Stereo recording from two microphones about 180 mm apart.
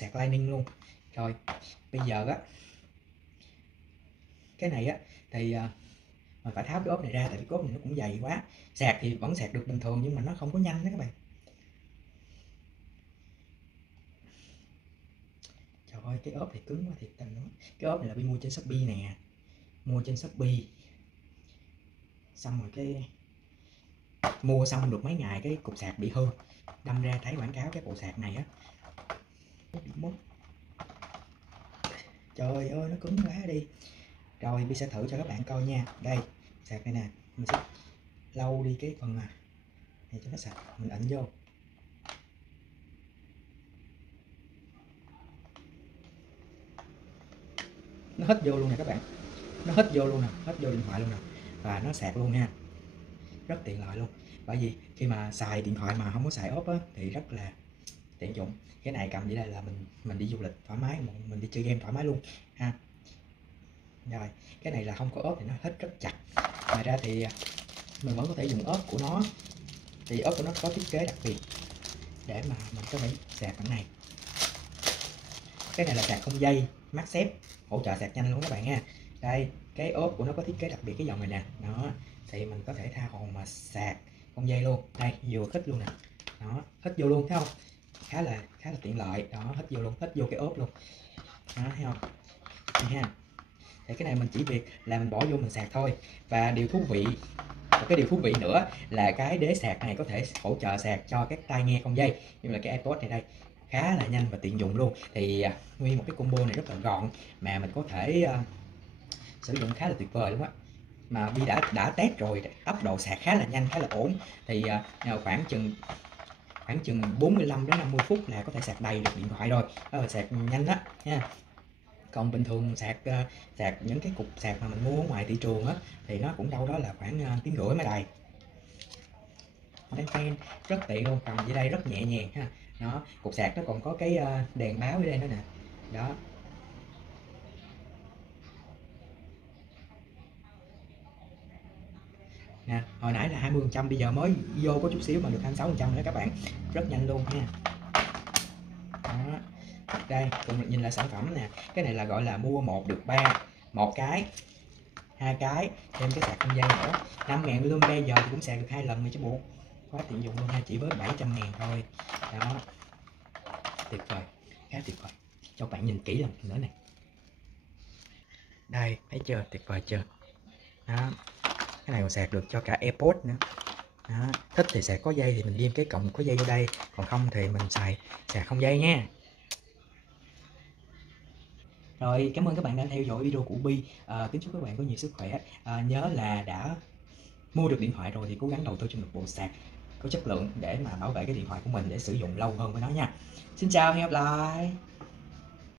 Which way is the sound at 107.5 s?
Centre (ahead or behind).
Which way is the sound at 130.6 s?
5° right (ahead or behind).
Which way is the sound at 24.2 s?
Centre (ahead or behind).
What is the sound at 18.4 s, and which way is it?
A man's voice, centre (ahead or behind).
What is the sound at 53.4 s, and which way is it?
A man's voice, centre (ahead or behind).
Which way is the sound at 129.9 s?
Centre (ahead or behind).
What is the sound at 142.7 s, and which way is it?
Speech, centre (ahead or behind).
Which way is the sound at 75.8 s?
5° right (ahead or behind).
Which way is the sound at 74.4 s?
5° right (ahead or behind).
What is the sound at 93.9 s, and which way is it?
Speech, centre (ahead or behind).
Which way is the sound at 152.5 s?
5° right (ahead or behind).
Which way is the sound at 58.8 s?
Centre (ahead or behind).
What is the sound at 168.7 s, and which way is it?
Speech, 10° right (ahead or behind).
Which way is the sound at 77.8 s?
Centre (ahead or behind).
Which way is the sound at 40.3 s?
Centre (ahead or behind).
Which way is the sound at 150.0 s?
5° right (ahead or behind).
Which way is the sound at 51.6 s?
Centre (ahead or behind).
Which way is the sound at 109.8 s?
Centre (ahead or behind).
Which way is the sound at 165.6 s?
5° right (ahead or behind).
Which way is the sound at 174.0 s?
15° right (ahead or behind).